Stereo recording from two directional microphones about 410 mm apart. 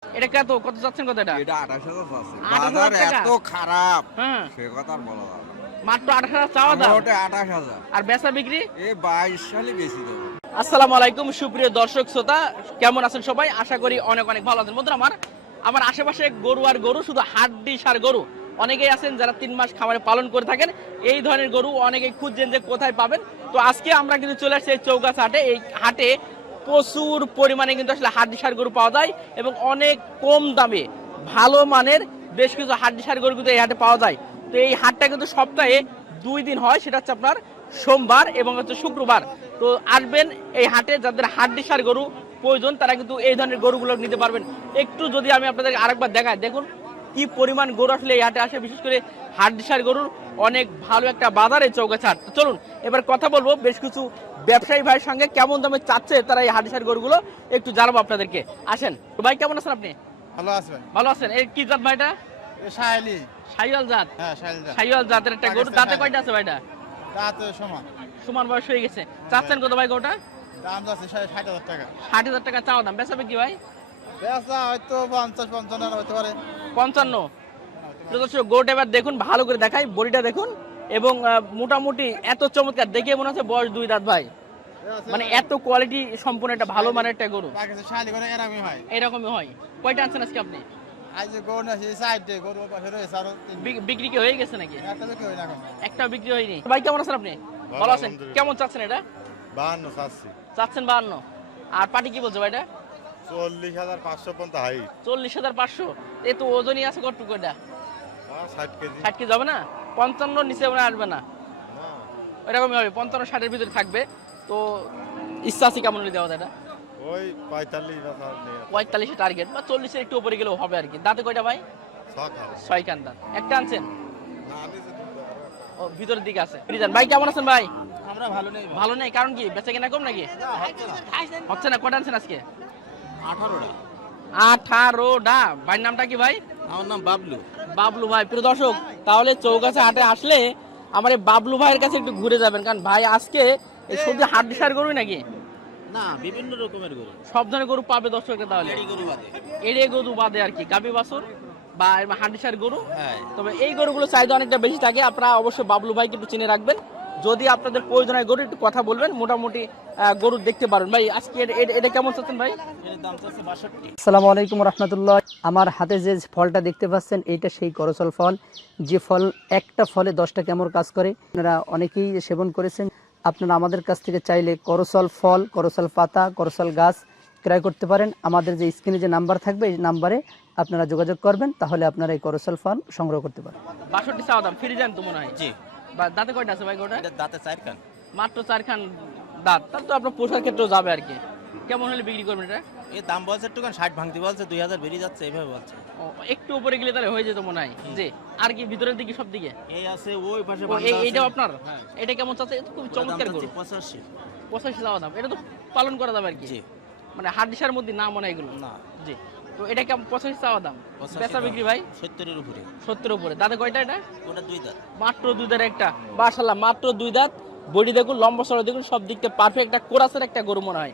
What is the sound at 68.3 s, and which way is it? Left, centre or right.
A man's voice, right.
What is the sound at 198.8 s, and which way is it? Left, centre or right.
Speech, right.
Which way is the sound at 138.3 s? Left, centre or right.
Centre.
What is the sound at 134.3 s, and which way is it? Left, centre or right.
A man's voice, centre.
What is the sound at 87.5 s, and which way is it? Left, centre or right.
A man's voice, left.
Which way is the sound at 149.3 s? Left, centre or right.
Centre.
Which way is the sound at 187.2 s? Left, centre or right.
Left.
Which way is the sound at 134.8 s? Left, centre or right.
Centre.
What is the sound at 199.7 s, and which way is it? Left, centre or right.
Speech, left.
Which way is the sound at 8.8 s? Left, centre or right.
Left.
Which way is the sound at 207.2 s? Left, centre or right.
Right.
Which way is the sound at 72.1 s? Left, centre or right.
Right.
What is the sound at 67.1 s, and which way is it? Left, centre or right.
Speech, left.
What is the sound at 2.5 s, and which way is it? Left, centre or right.
Speech, centre.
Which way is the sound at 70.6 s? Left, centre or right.
Left.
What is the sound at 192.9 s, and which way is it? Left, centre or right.
Speech, left.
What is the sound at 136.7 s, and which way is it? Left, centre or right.
A man's voice, left.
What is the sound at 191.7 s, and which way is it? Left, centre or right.
A man's voice, right.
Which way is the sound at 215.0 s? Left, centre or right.
Right.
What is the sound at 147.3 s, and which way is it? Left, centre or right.
A man's voice, centre.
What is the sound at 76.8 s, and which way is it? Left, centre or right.
Speech, right.